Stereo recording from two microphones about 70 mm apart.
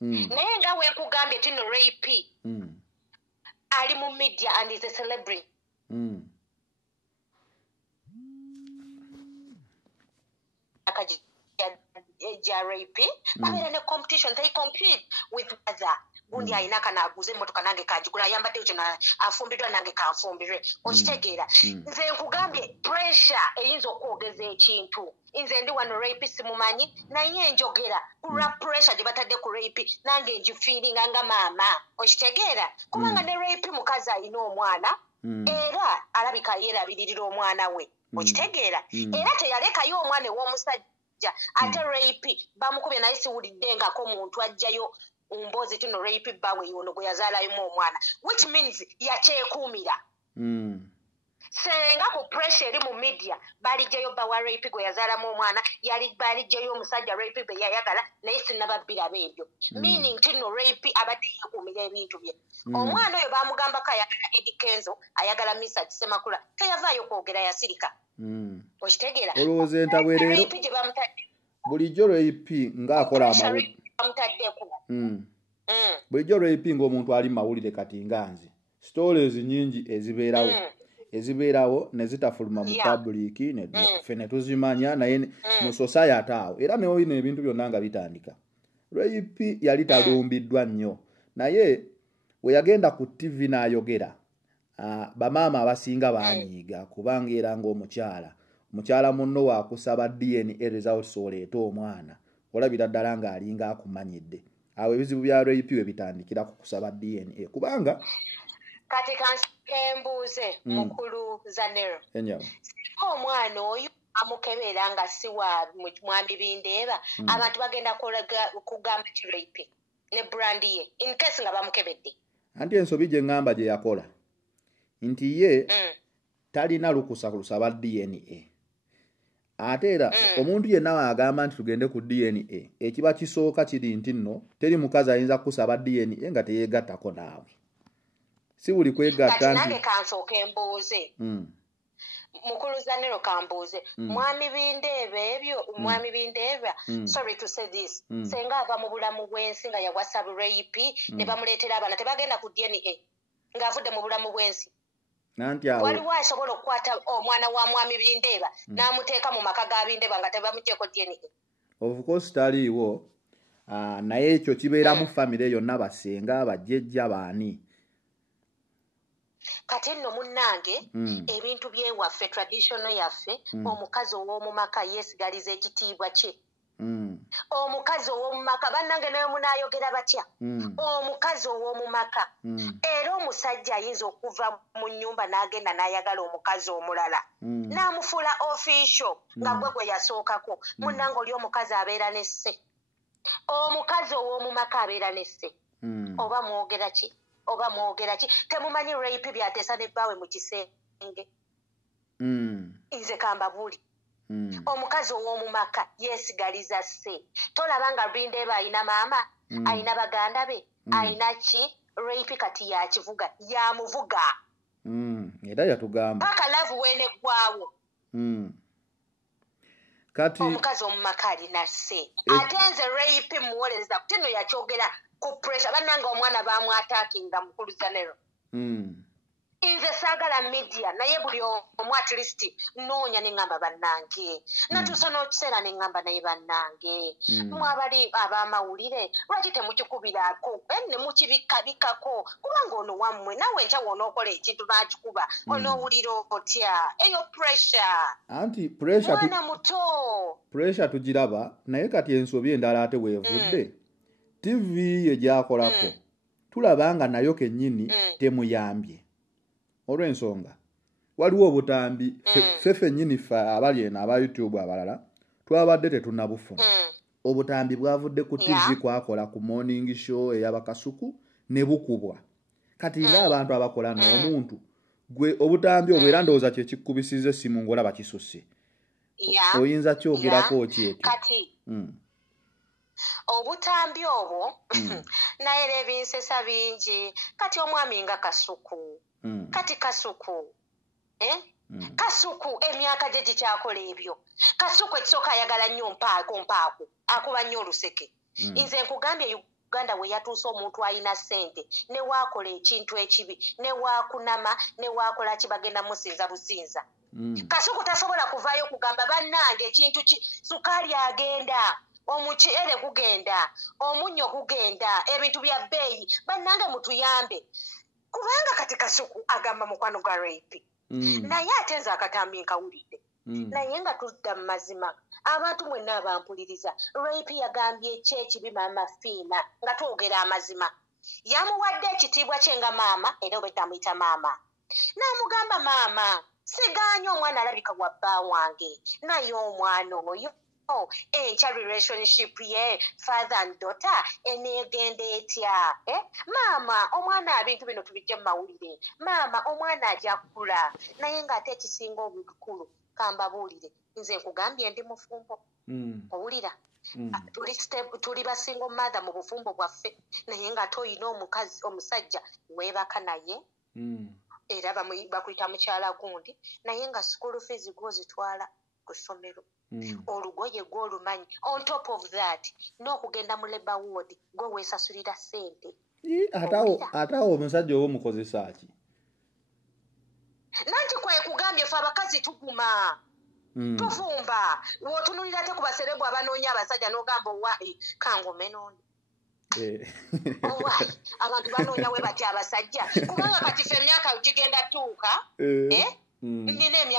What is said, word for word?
naye nga we nkugambye tino Ray P ali mu media and is a celebrity. Ray P babera ne competition, they compete with other gundi ayina kana aguze motoka nange kajigula yambadde ekyo na afumbidwa nange kanfumbirwe okitegeera. Nze nkugambye pressure eyinza okwogeza ekintu nze ndi wano Ray P simumanyi naye njogera kula pressure gye batadde ku Ray P nange njifeelinga nga maama okitegeera kubanga ne Ray P mukazi ayina omwana era alabika yerabirira omwana we okitegeera era teyalekayo omwana w'omusajja ate Ray P bamukubye naye siwuliddengako omuntu ajjayo umbozi tino Ray P bawe yono gwe yazaalayo omwana, which means yakyekuumira. Senga ku pressure eri mu media balijjayo bawa Ray P gwe yazaalamu omwana yali balijjayo omusajja Ray P be yayagala naye sinnababbira bebyo meaning tino Ray P abadde yekuumira ebintu bye. Omwana oyo bamugamba ka ayagala Eddie Kenzo ayagala Misa Kisemakula teyavaayo kwogera yasirika. Okitegeera olowooza entabwerero bulijjo Ray P ng'akola amawulire bulijjo Ray P ng'omuntu ali mawulire kati nganze stories nyingi ezibeerawo ezibeerawo ne zitafuluma mu public ne fene tuzimanya naye mu society awo era ne oyina ebintu byonna nga bitandika. Ray P yali talumbiddwa nnyo naye we yagenda ku T V n'ayogera bamaama abasinga baanyiiga kubanga era ng'omukyala mukyala munno waakusaba D N A results oleeta omwana olabira ddala ng'alinga akumanyidde. Awo ebizibu bya Ray P we bitandikira ku kusaba D N A kubanga kati kansembuuze mukulu Zanero omwana oyo amukebera nga si wa mwami bindeeba abantu bagenda kugamba ti Ray P ne brand ye in case nga bamukebedde anti ensobi gye ngamba gye yakola nti ye talina lukusa kusaba D N A ate era omuntu yenna agamba nti tugende ku D N A ekiba kisooka kiri nti nno teri mukazi ayinza kusaba D N A nga teyeegattako naawe si buli kwegatta nti nange kansooka embuuze mukulu Zanero kambuuze mwami bindeebe ebyo mwami bindeeba sorry to say this senga ava mu bulamu bw'ensi nga yawasa Ray P ne bamuleetera abaana tebagenda ku D N A ng'avudde mu bulamu bw'ensi waliwo asobola okukwata omwana wa mwami bindeeba n'amuteeka mu maka ga bindeeba nga tebamuteeko D N A. Of course taliiwo naye ekyo kibeera mu famire yonna basenga bajjejja baani kati nno munnange ebintu byewaffe traditional yaffe omukazi ow'omu maka yeesigaliza ekitiibwa kye. Omukazi ow'omu maka bannange naye munaayogera batya omukazi ow'omu maka era omusajja ayinza okuva mu nnyumba n'agenda n'ayagala omukazi omulala n'amufuula official nga gwe gwe yasookako munnange oli omukazi abeera n'esse omukazi ow'omu maka abeera n'esse oba mwogera ki oba mwogera ki temumanyi Ray P byateesa ne bbaawe mu kisenge Mm. Nze kambabuli. Mm. Omukazi ow'omumaka yesigaliza sse. Tolabanga Brindeba ayina maama, mm. ayina baganda be, mm. ayina ki, rape kati ya kivuga, ya muvuga. Mm. Era yatugamba. Paka love wene gwawo. Mm. Kati omukazi omumaka alina sse. Eh. Atenze rape muwoleza kutino yakyogera ku pressure bananga omwana bamwatakinga mukuluza nero. Mm. Inze sagala media naye buli omu at least noonya nengamba bannange natuusa n'okiseera nengamba naye bannange mwabali ab'amawulire lwaki temukikubirako enne mukibikabikako kubanga ono wammwe nawe enkya wonookola ekintu bakikuba onoowulira otya eyo pressure anti pressure mwana muto pressure tugiraba naye kati ensobi endala ate weevudde T V egyakolako tulabanga nayo kennyini temuyambye olw'ensonga waliwo obutambi fefe nyini fa abali ena aba YouTube abalala twabadde tetunabufuna obutambi bwavudde ku T V kwakola ku morning show ey'abakasuku ne bukubwa kati nga abantu abakola n'omuntu gwe obutambi obwo era ndowooza kye kikkubisize simu ng'olaba kisuse oyinza kyogerako ki ekyo kati obutambi obwo naye lebinsesa bingi kati omwami nga Kasuku Mm. Kati Kasuku eh mm. Kasuku emyaka gye gikyakola ebyo Kasuku ekisooka ayagala nnyo mpaako mpaako akuba nnyo oluseke mm. Nze nkugambye Uganda we yatuusa omuntu alina ssente ne waakola ekintu ekibi ne waakunama ne waakola kibagenda musinza businza mm. Kasuku tasobola kuvaayo kugamba bannange ekintu ki sukaali agenda omuceere kugenda omunnyo kugenda ebintu bya bbeeyi bannange mutuyambe kubanga kati Kasuku agamba mukwano gwa rape mm. naye atenza akatambi nkawulidde mm. naye nga tudda mu mazima abantu mwenna abampuliriza rape yagambye ekyekibi maama Fiina nga twogera amazima yamuwadde ekitiibwa kye nga maama era obedde amuyita maama n'amugamba maama sigaanya omwana alabika gwa bba wange naye omwana oyo Oh, eh, child relationship ye, father and daughter, enegende etya. Eh? Mama, omwana abintu bino tubijja mawulire. Mama, omwana ajja kula. Naye nga ate ekisinga obukulu kambabulire. Nze nkugambye ndi mufumbo. Mm. Owulira. Mm. Tuli step tuli basingo mother mu bufumbo bwaffe. Naye nga toyina omukazi omusajja weebaka naye. Mm. Era bakuyita mukyala gundi. Naye nga school fees gozitwala ku ssomero. Mm. Olugoye gw'olumanyi on top of that n'okugenda mu labor ward gwe weesasulira ssente atawo atawo omusajja ow'omukozesa ki nanti kwe kugambye fe abakazi tuguma mm. tuvumba wootunulira te ku baserebu abanoonya abasajja n'ogamba owahi kangome nooni owahi abantu banoonya we batya abasajja kubanga kati fe emyaka gigenda tuuka eh? mm. nina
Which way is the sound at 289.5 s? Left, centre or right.
Left.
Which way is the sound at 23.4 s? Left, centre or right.
Left.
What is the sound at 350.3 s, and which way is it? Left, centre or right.
A woman's voice, left.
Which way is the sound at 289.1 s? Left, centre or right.
Left.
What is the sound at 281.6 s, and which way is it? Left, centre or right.
Speech, left.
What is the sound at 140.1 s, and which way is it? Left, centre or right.
A woman's voice, left.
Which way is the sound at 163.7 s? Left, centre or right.
Left.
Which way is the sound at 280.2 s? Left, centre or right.
Left.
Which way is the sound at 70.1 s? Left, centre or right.
Left.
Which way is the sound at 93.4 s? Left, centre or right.
Left.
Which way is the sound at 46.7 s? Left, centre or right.
Left.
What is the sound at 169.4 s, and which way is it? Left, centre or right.
A woman's voice, left.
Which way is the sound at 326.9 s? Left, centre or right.
Left.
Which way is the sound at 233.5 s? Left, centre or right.
Left.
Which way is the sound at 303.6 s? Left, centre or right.
Left.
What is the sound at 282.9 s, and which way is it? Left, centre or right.
Speech, left.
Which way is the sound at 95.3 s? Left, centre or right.
Left.